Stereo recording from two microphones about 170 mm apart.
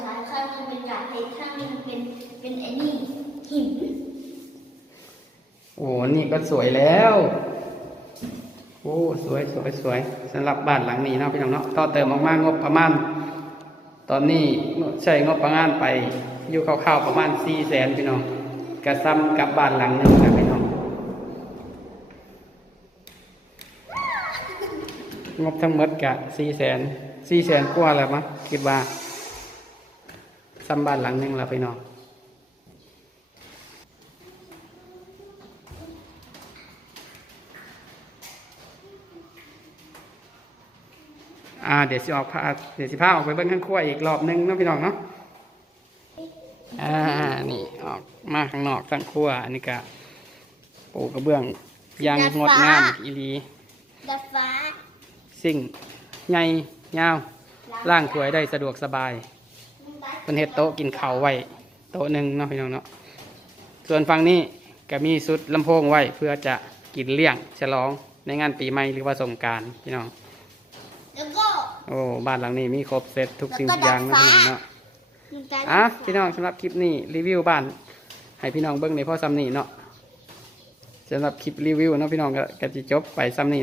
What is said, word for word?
ข้างนึงเป็นกากเพชรข้างนึงเป็นเป็นไอ้นี่หินโอ้นี่ก็สวยแล้วโอ้สวยสวยสวยสำหรับบ้านหลังนี้เนาะพี่น้องเนาะต่อเติมมากๆงบประมาณตอนนี้ใช้งบประมาณไปอยู่คร่าวๆประมาณสี่แสนพี่น้องกระซ้ำกับบ้านหลังนึงนะพี่น้องงบทั้งหมดกะสี่แสนสี่แสนกว่าแล้วมั้งคิดว่าซ้ำบ้านหลังนึงแล้วพี่น้องอ่าเดี๋ยวสิออกพาเดี๋ยวสิพาออกไปเบิ้งข้างครัวอีกรอบนึงนะพี่น้องเนาะอ่านี่ออกมาข้างนอกข้างครัวอันนี้กะปูกระเบื้องยางงดงามอีหลีดับฟ้าสิ่งใหญ่ยาวล่างถ้วยได้สะดวกสบายเป็นเฮ็ดโต๊ะกินข้าวไว้โต๊ะหนึ่งเนาะพี่น้องเนาะส่วนฝั่งนี้ก็มีชุดลำโพงไว้เพื่อจะกินเลี้ยงฉลองในงานปีใหม่หรือว่าสงกรานต์พี่น้องโอ้บ้านหลังนี้มีครบเซตทุกสิ่งทุกอย่างนะพี่น้องเนาะอ่ะพี่น้องสำหรับคลิปนี้รีวิวบ้านให้พี่น้องเบิ้งในพ่อซ้ำนี่เนาะสำหรับคลิปรีวิวเนาะพี่น้องก็จะจบไปซ้ำนี่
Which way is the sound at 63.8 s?
5° right (ahead or behind).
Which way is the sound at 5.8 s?
15° left (ahead or behind).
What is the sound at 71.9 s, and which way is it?
Speech, 5° left (ahead or behind).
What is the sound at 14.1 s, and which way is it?
A man's voice, 5° left (ahead or behind).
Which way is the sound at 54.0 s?
30° left (ahead or behind).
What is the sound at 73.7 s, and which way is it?
A child's voice, 25° left (ahead or behind).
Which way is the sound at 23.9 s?
15° left (ahead or behind).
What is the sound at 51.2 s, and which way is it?
Speech, 10° left (ahead or behind).